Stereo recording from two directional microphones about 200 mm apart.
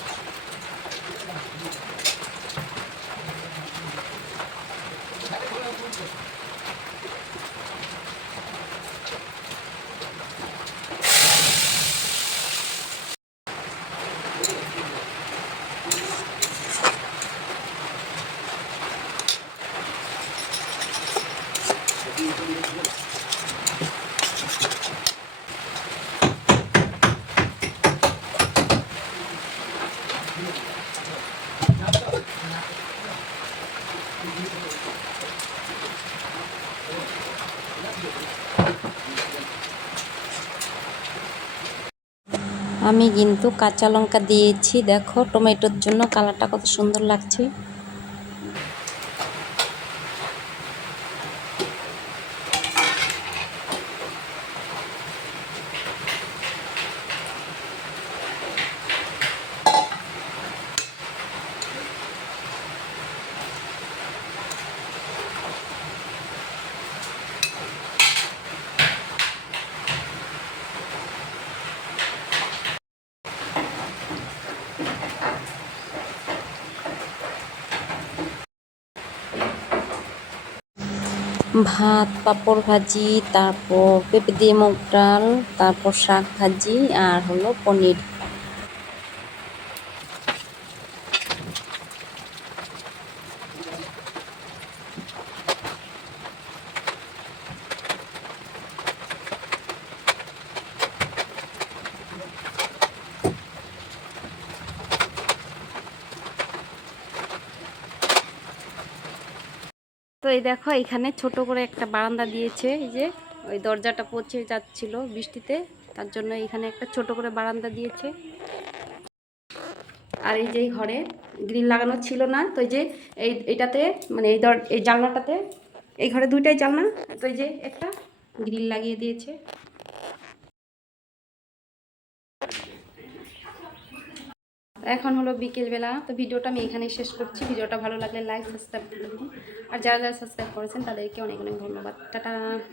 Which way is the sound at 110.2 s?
10° right (ahead or behind).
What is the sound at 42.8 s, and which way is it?
Speech, 20° left (ahead or behind).